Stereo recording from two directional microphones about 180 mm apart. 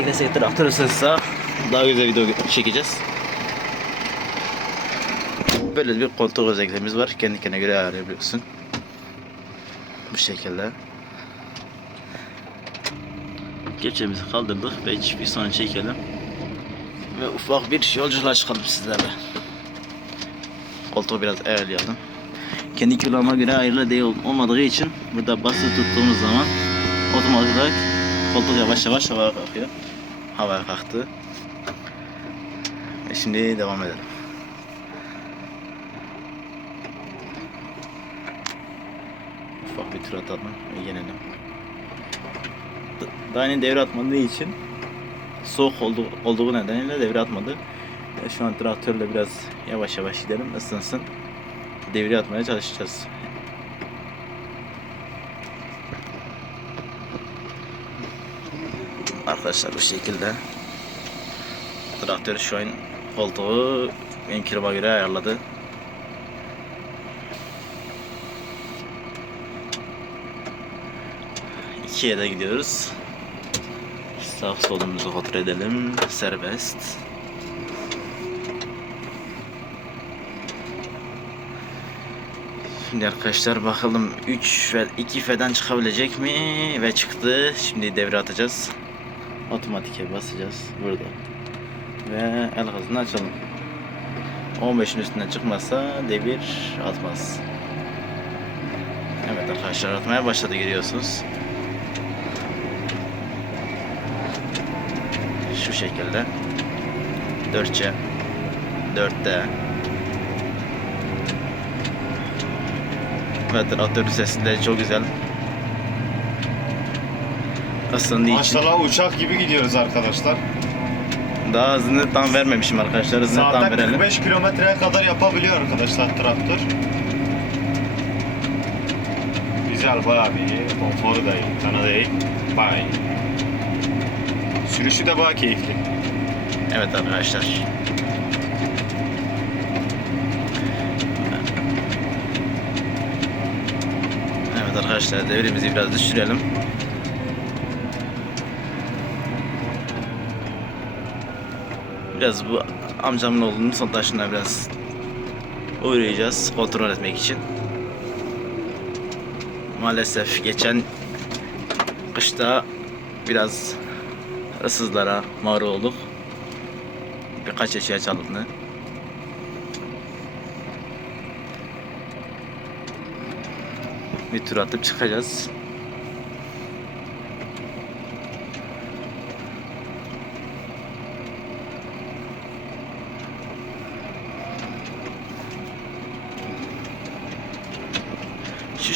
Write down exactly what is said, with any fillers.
Neyse etraftan ısınsa daha güzel video çekeceğiz. Böyle bir koltuk özelliklerimiz var. Kendi kendine göre ayarlayabiliyorsun. Bu şekilde. Kepçemizi kaldırdık ve hiçbir sonra çekelim. Ve ufak bir yolculuğa çıkalım sizlerle. Koltuğu biraz ayarlayalım. Kendi kiloma göre ayarlı değil olmadığı için burada basılı tuttuğumuz zaman otomatik olarak koltuk yavaş yavaş havaya kalkıyor. Havaya kalktı. E şimdi devam edelim. Ufak bir tur atalım ve yenelim. Daha yeni devre atmadığı için soğuk olduğu, olduğu nedeniyle devre atmadı. E şu an traktörle biraz yavaş yavaş gidelim, ısınsın. Devre atmaya çalışacağız. Arkadaşlar bu şekilde traktör şu an koltuğu benim kiloma göre ayarladı. ikiye de gidiyoruz. Sağ solumuzu kontrol edelim. Serbest. Şimdi arkadaşlar bakalım üç ve iki F'den çıkabilecek mi? Ve çıktı. Şimdi devre atacağız. Otomatike basacağız burada. Ve el gazını açalım. on beşin üstünden çıkmazsa devir atmaz. Evet arkadaşlar atmaya başladı, görüyorsunuz. Şu şekilde. dörtçe. dörtte. Ve traktör sesi de çok güzel. Isındığı için. Maşallah uçak gibi gidiyoruz arkadaşlar. Daha hızını tam vermemişim arkadaşlar. Hızını tam verelim. Saatte kırk beş kilometreye kadar yapabiliyor arkadaşlar traktör. Güzel, bayağı bir iyi. Konforu da iyi. Fena değil. Bayağı iyi. Sürüşü de bayağı keyifli. Evet arkadaşlar. Evet arkadaşlar devrimizi biraz düşürelim. Biraz bu amcamın oğlunun son taşına biraz uğrayacağız kontrol etmek için. Maalesef geçen kışta biraz hırsızlara mağdur olduk. Birkaç eşya çalındı. Bir tur atıp çıkacağız.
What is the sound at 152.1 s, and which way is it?
Speech, 5° left (ahead or behind).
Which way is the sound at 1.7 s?
40° left (ahead or behind).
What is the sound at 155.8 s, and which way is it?
Speech, centre (ahead or behind).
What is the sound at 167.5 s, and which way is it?
Speech, 10° left (ahead or behind).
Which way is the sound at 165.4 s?
25° left (ahead or behind).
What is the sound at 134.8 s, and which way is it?
Speech, 65° left (ahead or behind).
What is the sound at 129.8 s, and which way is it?
Speech, 55° left (ahead or behind).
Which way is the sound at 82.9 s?
20° left (ahead or behind).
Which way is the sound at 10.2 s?
20° left (ahead or behind).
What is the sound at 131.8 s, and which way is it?
Speech, 60° left (ahead or behind).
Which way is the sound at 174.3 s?
20° left (ahead or behind).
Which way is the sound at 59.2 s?
20° left (ahead or behind).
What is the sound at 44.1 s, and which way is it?
Speech, 20° left (ahead or behind).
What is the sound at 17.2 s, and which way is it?
Speech, 20° left (ahead or behind).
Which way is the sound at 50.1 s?
15° right (ahead or behind).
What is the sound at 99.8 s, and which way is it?
Speech, centre (ahead or behind).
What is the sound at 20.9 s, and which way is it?
Speech, 15° left (ahead or behind).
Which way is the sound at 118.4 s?
60° left (ahead or behind).